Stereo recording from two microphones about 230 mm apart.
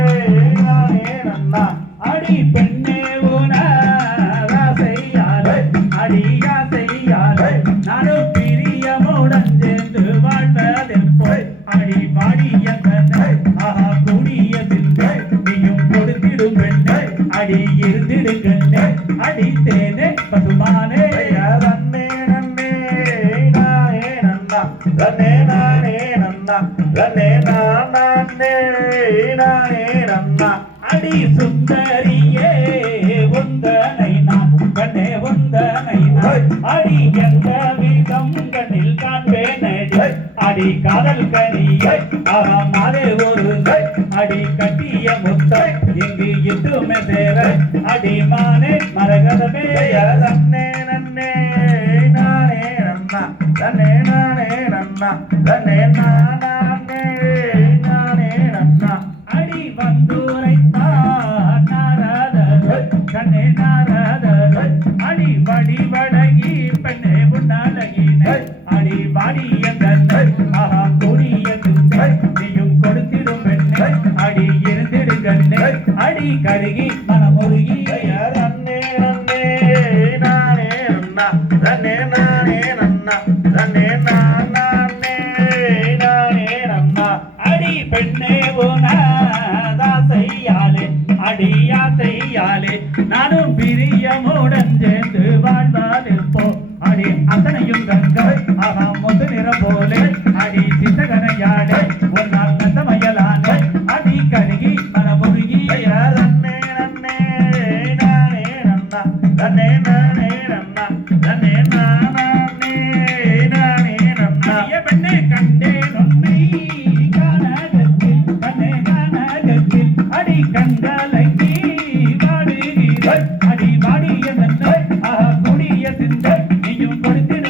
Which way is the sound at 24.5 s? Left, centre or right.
Left.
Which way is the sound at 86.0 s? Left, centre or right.
Left.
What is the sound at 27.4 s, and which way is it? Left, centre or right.
Music, left.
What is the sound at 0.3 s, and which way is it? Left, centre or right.
Music, left.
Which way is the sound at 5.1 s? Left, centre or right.
Left.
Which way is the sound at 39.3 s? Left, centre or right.
Left.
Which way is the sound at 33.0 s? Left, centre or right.
Left.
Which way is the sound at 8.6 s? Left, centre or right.
Left.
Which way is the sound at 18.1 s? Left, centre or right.
Left.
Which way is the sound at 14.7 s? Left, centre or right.
Left.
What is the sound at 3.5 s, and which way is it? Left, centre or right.
Music, left.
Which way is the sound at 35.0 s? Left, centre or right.
Left.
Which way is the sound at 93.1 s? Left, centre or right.
Left.